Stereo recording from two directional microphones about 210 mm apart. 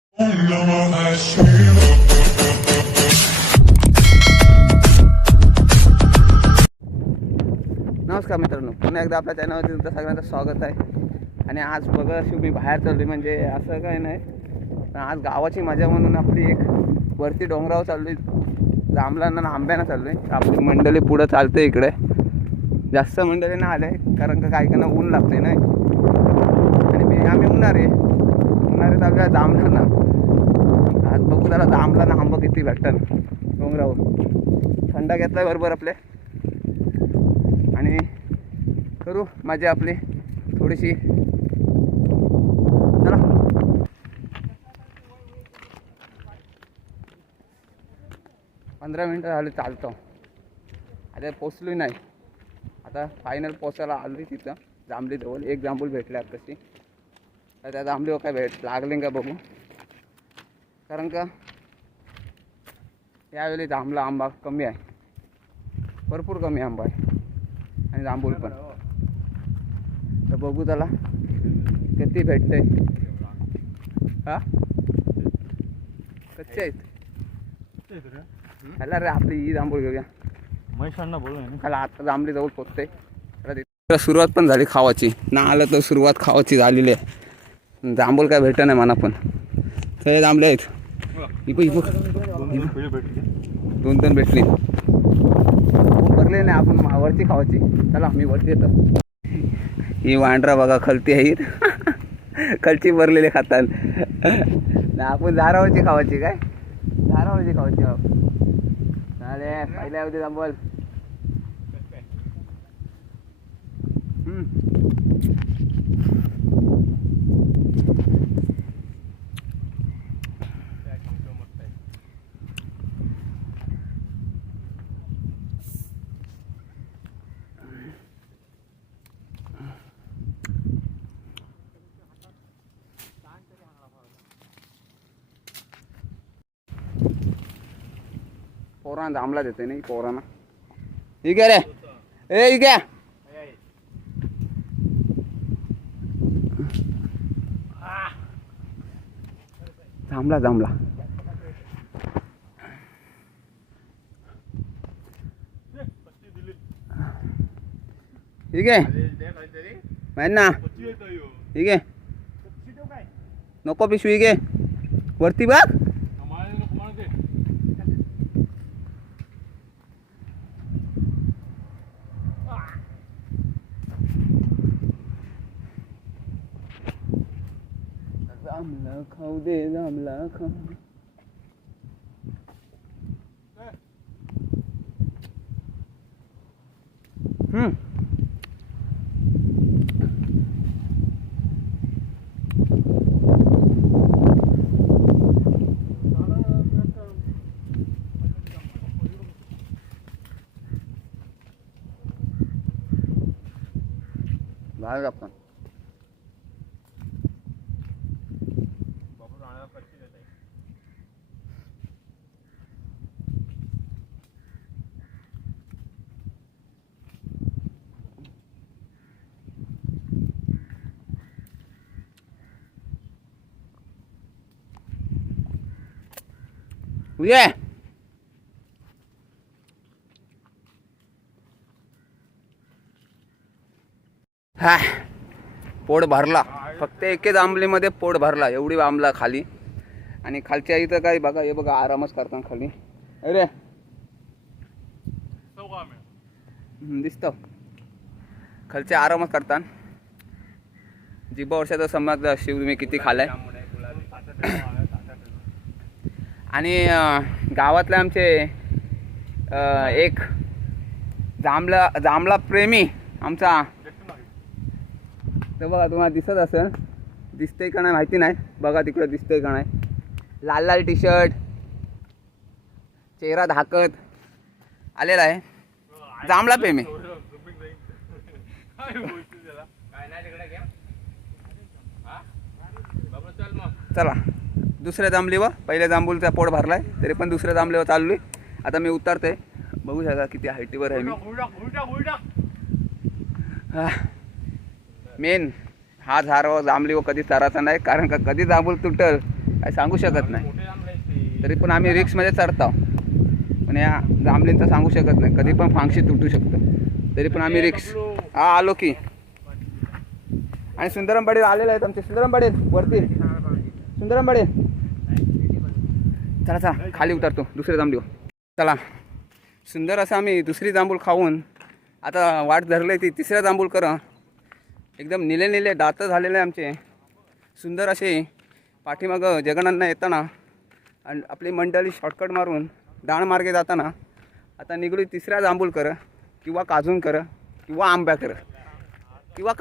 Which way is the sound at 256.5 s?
Centre (ahead or behind).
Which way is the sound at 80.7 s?
20° left (ahead or behind).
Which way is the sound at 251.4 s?
Centre (ahead or behind).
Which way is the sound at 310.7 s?
Centre (ahead or behind).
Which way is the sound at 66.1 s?
5° right (ahead or behind).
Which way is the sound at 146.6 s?
15° right (ahead or behind).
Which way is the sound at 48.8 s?
5° right (ahead or behind).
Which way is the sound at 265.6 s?
40° left (ahead or behind).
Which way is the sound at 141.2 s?
5° right (ahead or behind).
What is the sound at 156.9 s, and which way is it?
Horse, 15° left (ahead or behind).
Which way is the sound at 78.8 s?
10° right (ahead or behind).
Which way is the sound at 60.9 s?
5° right (ahead or behind).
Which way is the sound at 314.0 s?
20° left (ahead or behind).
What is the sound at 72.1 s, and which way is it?
Speech, 5° right (ahead or behind).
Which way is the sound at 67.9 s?
5° right (ahead or behind).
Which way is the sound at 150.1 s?
10° left (ahead or behind).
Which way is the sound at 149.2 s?
25° right (ahead or behind).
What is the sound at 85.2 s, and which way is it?
Speech, 40° right (ahead or behind).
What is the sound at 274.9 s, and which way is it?
Speech, centre (ahead or behind).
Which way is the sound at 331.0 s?
15° left (ahead or behind).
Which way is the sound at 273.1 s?
15° left (ahead or behind).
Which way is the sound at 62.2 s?
Centre (ahead or behind).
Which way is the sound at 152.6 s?
5° left (ahead or behind).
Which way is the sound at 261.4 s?
5° right (ahead or behind).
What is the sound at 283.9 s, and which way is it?
Speech, centre (ahead or behind).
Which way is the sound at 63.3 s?
10° right (ahead or behind).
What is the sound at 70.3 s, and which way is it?
Speech, centre (ahead or behind).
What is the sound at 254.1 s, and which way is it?
Throat clearing, centre (ahead or behind).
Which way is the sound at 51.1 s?
5° right (ahead or behind).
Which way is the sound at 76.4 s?
Centre (ahead or behind).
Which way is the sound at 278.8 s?
Centre (ahead or behind).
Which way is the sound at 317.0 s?
5° right (ahead or behind).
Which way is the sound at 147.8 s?
Centre (ahead or behind).